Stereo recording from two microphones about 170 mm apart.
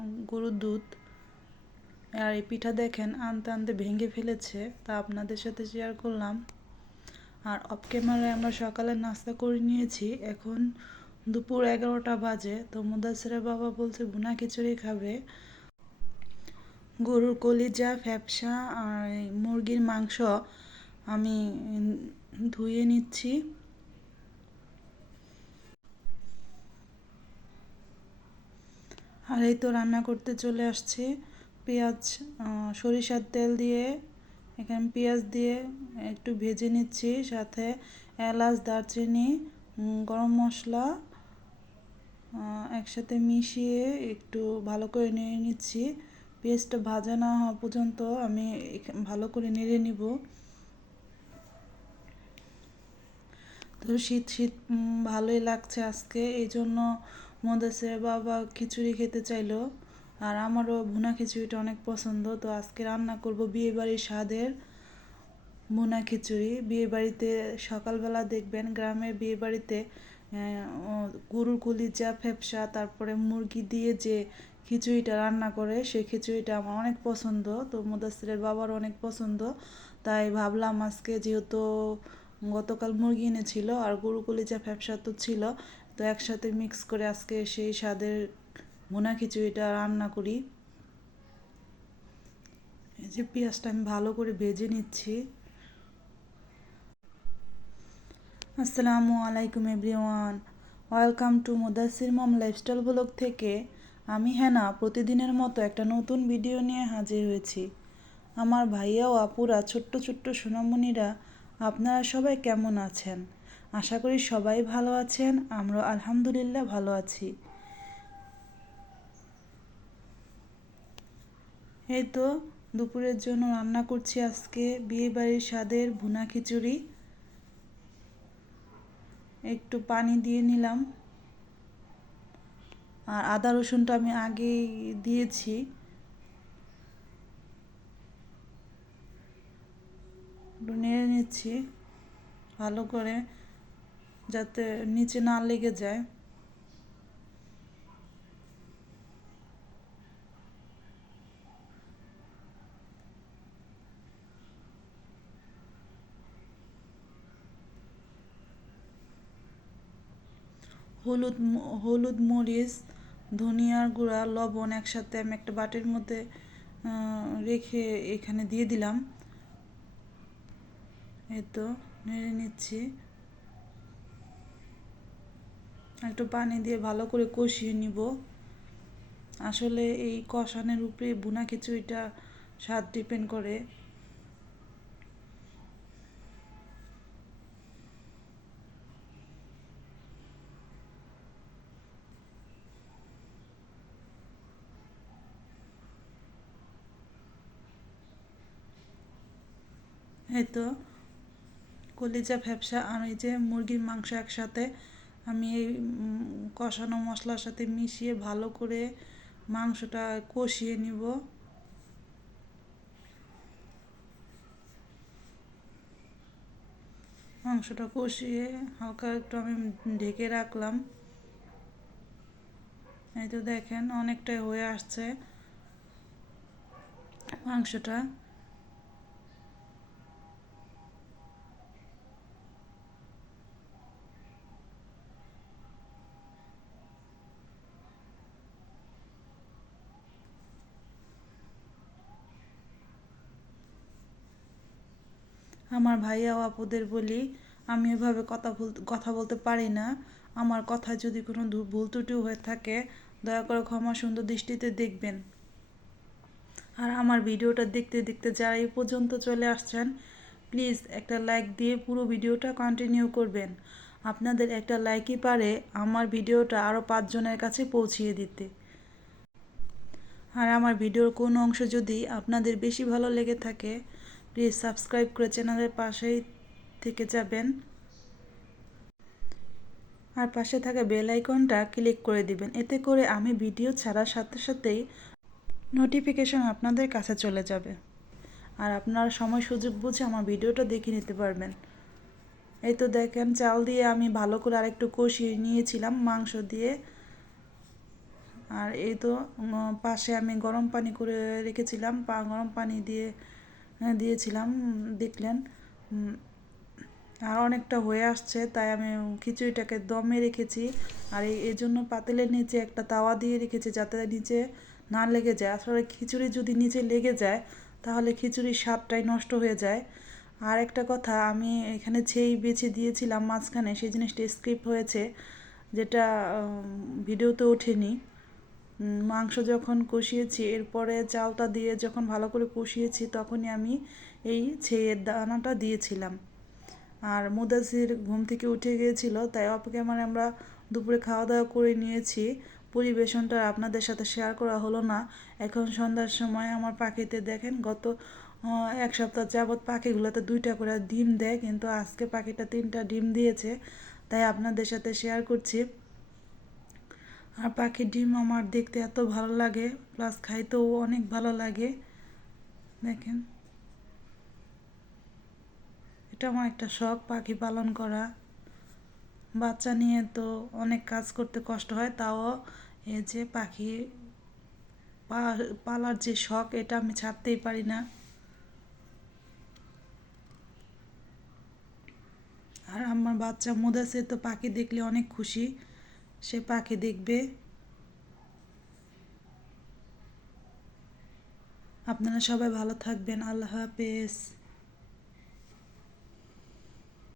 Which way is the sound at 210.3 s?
Centre (ahead or behind).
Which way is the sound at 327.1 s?
10° left (ahead or behind).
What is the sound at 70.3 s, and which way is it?
Speech, 5° left (ahead or behind).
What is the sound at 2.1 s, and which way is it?
Speech, centre (ahead or behind).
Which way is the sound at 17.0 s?
Centre (ahead or behind).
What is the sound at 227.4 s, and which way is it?
Speech, centre (ahead or behind).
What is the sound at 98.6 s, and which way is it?
Speech, 5° left (ahead or behind).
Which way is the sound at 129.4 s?
10° left (ahead or behind).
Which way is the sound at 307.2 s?
15° left (ahead or behind).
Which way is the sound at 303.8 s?
15° left (ahead or behind).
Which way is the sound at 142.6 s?
5° left (ahead or behind).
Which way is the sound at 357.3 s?
10° left (ahead or behind).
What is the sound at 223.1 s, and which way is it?
Speech, 10° left (ahead or behind).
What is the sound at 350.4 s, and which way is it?
Speech, 10° left (ahead or behind).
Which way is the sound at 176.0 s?
5° left (ahead or behind).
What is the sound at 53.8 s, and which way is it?
Speech, centre (ahead or behind).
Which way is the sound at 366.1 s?
10° left (ahead or behind).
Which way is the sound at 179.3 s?
5° left (ahead or behind).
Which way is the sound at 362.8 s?
10° left (ahead or behind).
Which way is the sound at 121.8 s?
5° left (ahead or behind).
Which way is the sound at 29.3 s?
Centre (ahead or behind).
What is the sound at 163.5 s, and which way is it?
Speech, centre (ahead or behind).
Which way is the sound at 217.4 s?
Centre (ahead or behind).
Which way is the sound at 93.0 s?
5° left (ahead or behind).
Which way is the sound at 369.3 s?
5° left (ahead or behind).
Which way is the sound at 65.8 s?
Centre (ahead or behind).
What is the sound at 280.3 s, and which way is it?
Speech, 10° left (ahead or behind).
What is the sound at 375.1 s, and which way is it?
Speech, 5° left (ahead or behind).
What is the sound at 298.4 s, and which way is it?
Speech, 10° left (ahead or behind).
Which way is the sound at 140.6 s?
10° left (ahead or behind).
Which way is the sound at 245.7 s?
5° left (ahead or behind).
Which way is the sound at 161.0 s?
Centre (ahead or behind).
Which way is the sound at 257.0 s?
10° left (ahead or behind).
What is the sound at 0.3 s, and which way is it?
Speech, centre (ahead or behind).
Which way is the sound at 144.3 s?
5° left (ahead or behind).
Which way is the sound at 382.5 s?
Centre (ahead or behind).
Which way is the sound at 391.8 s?
5° left (ahead or behind).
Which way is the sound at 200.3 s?
5° left (ahead or behind).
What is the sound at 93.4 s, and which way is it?
Speech, 5° left (ahead or behind).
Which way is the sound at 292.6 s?
15° left (ahead or behind).